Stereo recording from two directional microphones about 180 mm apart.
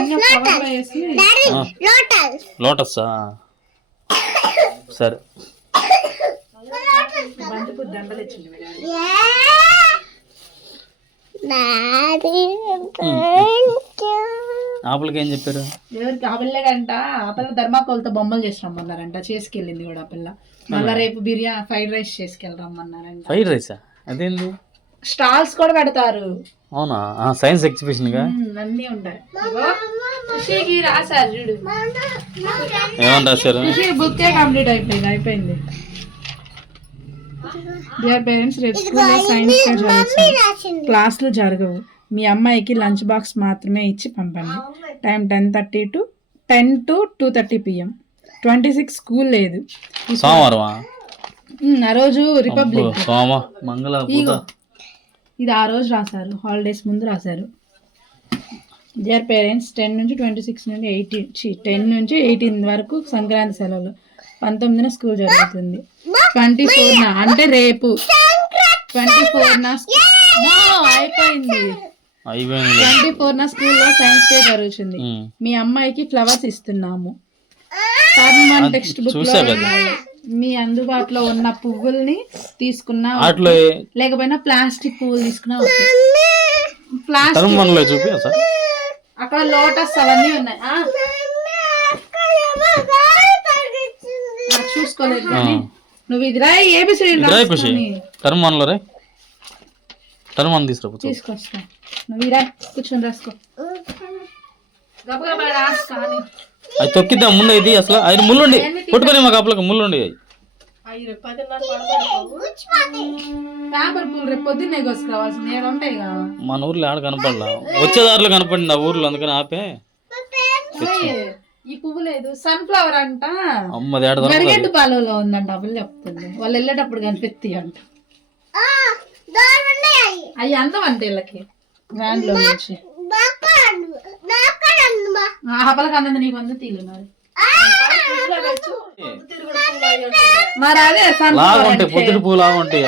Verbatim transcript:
Lotus సరే ఆపలకి ఏం చెప్పారు? ఎవరికి ఆ పిల్లడంట, ఆ పిల్ల ధర్మాకోల్తో బొమ్మలు చేసి రమ్మన్నారంట, చేసుకెళ్ళింది కూడా ఆ పిల్ల. మళ్ళీ రేపు బిర్యానీ ఫ్రైడ్ రైస్ చేసుకెళ్ళి రమ్మన్నారంట. ఫ్రైడ్ రైసా? అదేంది? స్టాల్స్ కూడా పెడతారు. అవునా? సైన్స్ ఎగ్జిబిషన్ గా అన్నీ ఉంటాయి. ఖుషికి రాశారు చూడు. ఏమని రాశారు? ఖుషి బుక్ కంప్లీట్ అయిపోయింది అయిపోయింది డియర్ పేరెంట్స్, రేపు స్కూల్లో సైన్స్ జరుగుతుంది, క్లాసులు జరగవు. మీ అమ్మాయికి లంచ్ బాక్స్ మాత్రమే ఇచ్చి పంపండి. Time ten thirty to ten to two thirty PM. Twenty six school లేదు. ఆ రోజు రిపబ్లిక్. ఇది ఆ రోజు రాశారు, హాలిడేస్ ముందు రాశారు. డియర్ పేరెంట్స్, టెన్ నుంచి ట్వంటీ సిక్స్ నుండి ఎయిటీన్ టెన్ నుంచి ఎయిటీన్ వరకు సంక్రాంతి సెలవులు. పంతొమ్మిదిన స్కూల్ జరుగుతుంది. ట్వంటీ ఫోర్న అంటే రేపు ట్వంటీ ఫోర్న అయిపోయింది ట్వంటీ ఫోర్న స్కూల్లో సైన్స్ డే జరుగుతుంది. మీ అమ్మాయికి ఫ్లవర్స్ ఇస్తున్నాము. టర్మ్ వన్ టెక్స్ట్ బుక్ లో మీ అందుబాటులో ఉన్న పువ్వుల్ని తీసుకున్నా, లేకపోయినా ప్లాస్టిక్ పువ్వులు తీసుకున్నా. ప్లాస్టిక్ అక్కడ లోటస్ అవన్నీ ఉన్నాయి. చూసుకోలేదు కానీ నువ్వు ఇది రాయి. ఏబిసిడి టర్మ్ వన్ లో రే టర్మ్ వన్ తీసుకురా తీసుకొస్తా. నువ్వు ఇది రాయి, కూర్చొని రాసుకో. గబగబా రాసుకో. అది తొక్కిద్దాం ముందు. ఇది అసలు ఆయన ముళ్ళుండి కొట్టుకొని మా కాపులకు ముళ్ళుండి. మన ఊర్లో ఆడ కనపడలా, వచ్చేదారిలో కనపడింది ఆ ఊర్లో, అందుకని ఆపే. ఈ పువ్వు లేదు, సన్ఫ్లవర్ అంట. మరిగెట్టు పాలలో ఉందంట. అప్పుడు చెప్తుంది వాళ్ళు వెళ్ళేటప్పుడు కనిపెత్తి అంట. అవి అందం అంటే వీళ్ళకి వ్యాన్ లో నుంచి. ఆపలకి అందంది నీకు అందు తీలు మరి. మరి అదే పొద్దుటి పువ్వు లాగా ఉంటాయి.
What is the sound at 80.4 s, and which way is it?
Speech, 45° left (ahead or behind).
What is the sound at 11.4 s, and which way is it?
A child's voice, 60° right (ahead or behind).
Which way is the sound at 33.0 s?
5° right (ahead or behind).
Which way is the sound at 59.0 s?
60° left (ahead or behind).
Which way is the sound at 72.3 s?
10° right (ahead or behind).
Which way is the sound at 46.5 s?
80° left.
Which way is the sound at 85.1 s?
55° right (ahead or behind).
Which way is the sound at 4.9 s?
25° right (ahead or behind).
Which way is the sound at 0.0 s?
50° right (ahead or behind).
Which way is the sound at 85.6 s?
65° right (ahead or behind).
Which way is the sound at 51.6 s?
70° left (ahead or behind).